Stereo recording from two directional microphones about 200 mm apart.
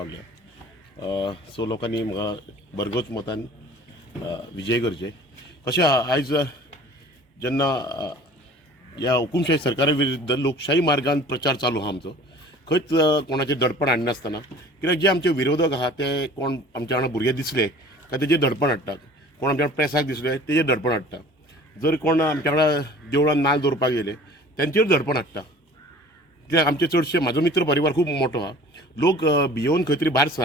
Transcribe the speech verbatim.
So लोकांनी म्हाका भरघोस मतान विजय करचे. कशें आयज जेन्ना ह्या हुकुमशाही सरकारा विरुद्ध लोकशाही मार्गान प्रचार चालू आहा आमचो, खंयच कोणाचें दडपण हाडनासतना, कित्याक जे आमचे विरोधक आहा ते कोण आमच्या वांगडा भुरगे दिसले काय तेजेर दडपण हाडटात, कोण आमच्या प्रेसाक दिसले तेजेर दडपण हाडटा, जर कोण आमच्या वांगडा देवळान नाल्ल दवरपाक गेले तेंचेर दडपण हाडटा. कित्याक आमचे चडशे म्हाजो मित्र परिवार खूब मोठो आहा, लोक भियोवन खंय तरी भायर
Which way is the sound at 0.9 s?
20° left (ahead or behind).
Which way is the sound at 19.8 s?
50° left (ahead or behind).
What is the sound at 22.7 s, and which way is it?
Speech, 55° left (ahead or behind).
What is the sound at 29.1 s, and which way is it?
A man's voice, 55° left (ahead or behind).